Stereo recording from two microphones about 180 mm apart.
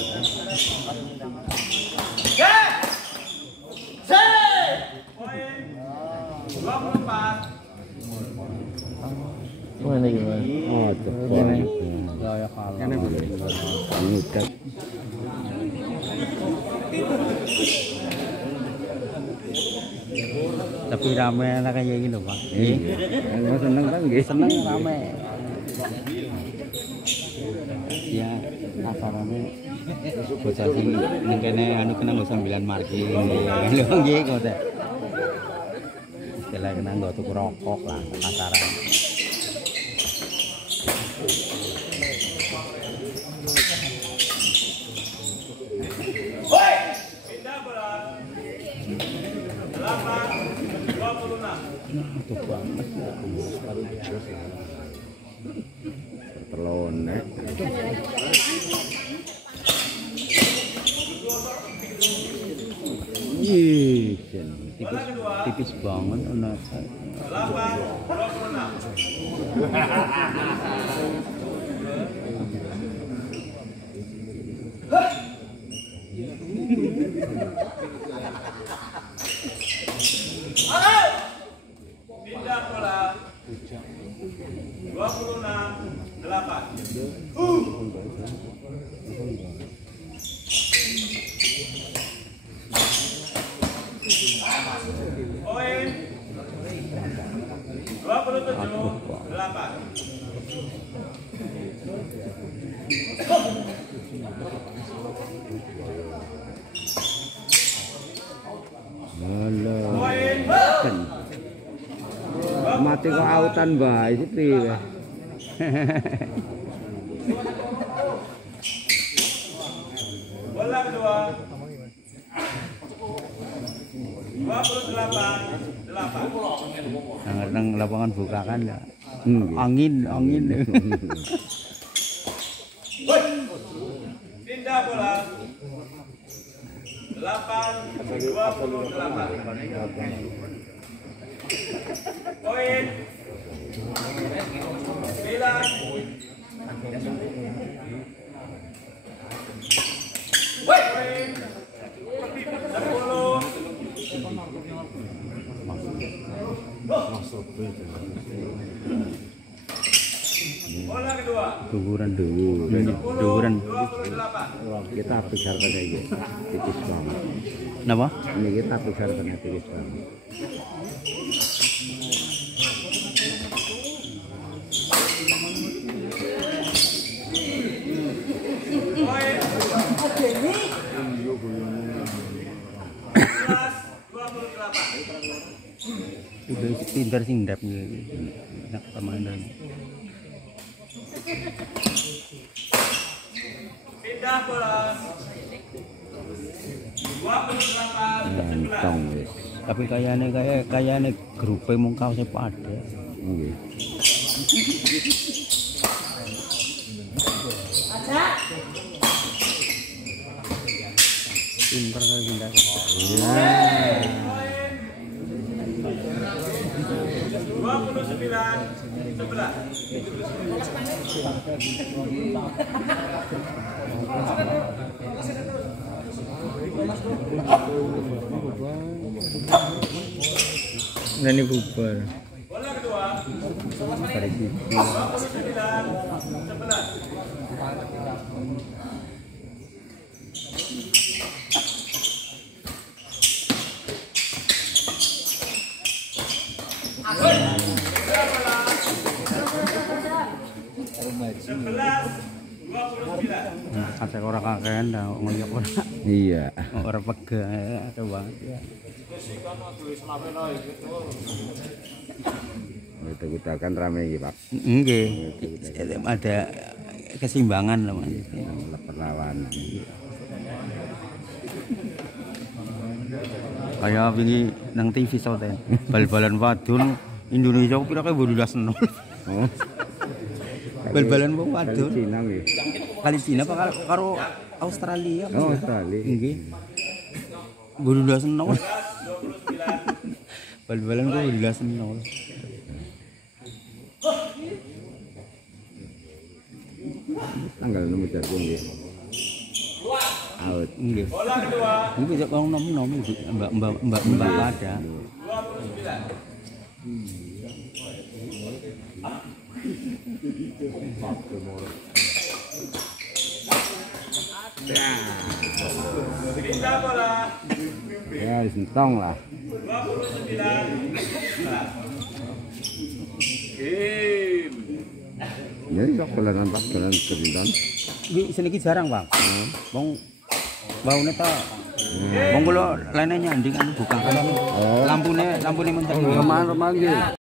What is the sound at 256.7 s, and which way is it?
Speech, 30° left (ahead or behind).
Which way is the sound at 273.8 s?
25° left (ahead or behind).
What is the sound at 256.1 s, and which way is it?
Speech, 60° right (ahead or behind).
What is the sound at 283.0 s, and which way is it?
A man's voice, 15° right (ahead or behind).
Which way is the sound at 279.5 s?
5° right (ahead or behind).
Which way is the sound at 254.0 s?
20° left (ahead or behind).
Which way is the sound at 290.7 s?
15° right (ahead or behind).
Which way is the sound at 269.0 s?
65° right (ahead or behind).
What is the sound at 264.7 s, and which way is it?
Speech, 5° right (ahead or behind).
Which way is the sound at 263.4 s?
25° right (ahead or behind).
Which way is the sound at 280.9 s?
20° right (ahead or behind).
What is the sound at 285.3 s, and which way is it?
Speech, 55° right (ahead or behind).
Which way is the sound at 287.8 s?
15° right (ahead or behind).